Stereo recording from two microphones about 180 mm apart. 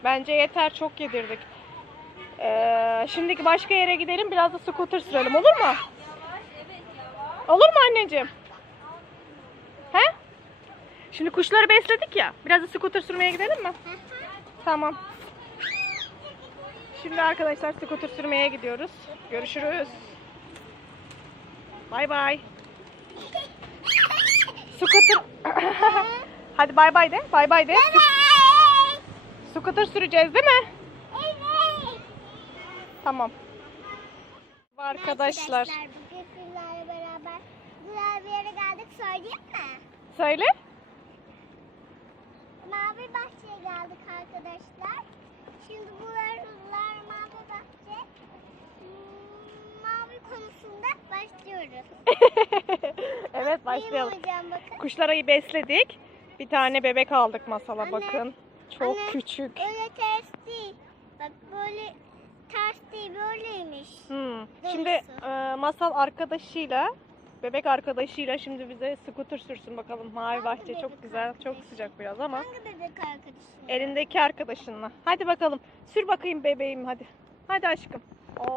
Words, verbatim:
Bence yeter, çok yedirdik. Ee, şimdiki başka yere gidelim, biraz da scooter sürelim, olur mu? Olur mu anneciğim? He? Şimdi kuşları besledik ya, biraz da scooter sürmeye gidelim mi? Tamam. Şimdi arkadaşlar scooter sürmeye gidiyoruz. Görüşürüz. Bay bay. Scooter. Hadi bay bay de. Bay bay de. Scooter süreceğiz değil mi? Evet. Tamam. Arkadaşlar. Bugün sizlerle beraber güzel bir yere geldik. Söyleyeyim mi? Söyle. Mavi Bahçe'ye geldik arkadaşlar. Şimdi buralar Mavi Bahçe. Mavi konusunda başlıyoruz. Evet, başlayalım. Hocam, kuşları besledik. Bir tane bebek aldık masala. Anne, bakın. Çok anne, küçük. Öyle ters değil. Bak böyle ters değil, böyleymiş. Hmm. Şimdi e, masal arkadaşıyla, bebek arkadaşıyla şimdi bize scooter sürsün bakalım. Mavi Bahçe çok güzel. Arkadaşı? Çok sıcak biraz ama. Hangi bebek arkadaşın? Elindeki arkadaşınla. Hadi bakalım. Sür bakayım bebeğim hadi. Hadi aşkım.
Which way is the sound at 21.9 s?
5° left (ahead or behind).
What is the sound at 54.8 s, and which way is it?
Speech, 5° left (ahead or behind).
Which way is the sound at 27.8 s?
15° right (ahead or behind).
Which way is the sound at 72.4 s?
40° right (ahead or behind).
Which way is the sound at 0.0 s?
5° right (ahead or behind).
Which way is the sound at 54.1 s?
35° right (ahead or behind).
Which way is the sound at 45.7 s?
45° right (ahead or behind).